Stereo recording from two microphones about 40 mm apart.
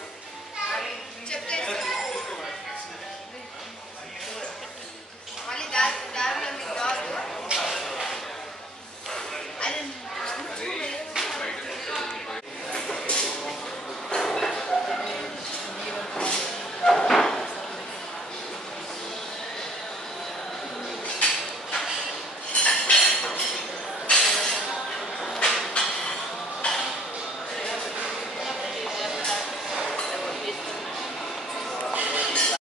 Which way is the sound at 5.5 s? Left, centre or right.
Centre.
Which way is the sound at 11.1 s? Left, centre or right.
Centre.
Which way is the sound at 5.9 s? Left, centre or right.
Centre.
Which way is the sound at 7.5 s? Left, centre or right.
Centre.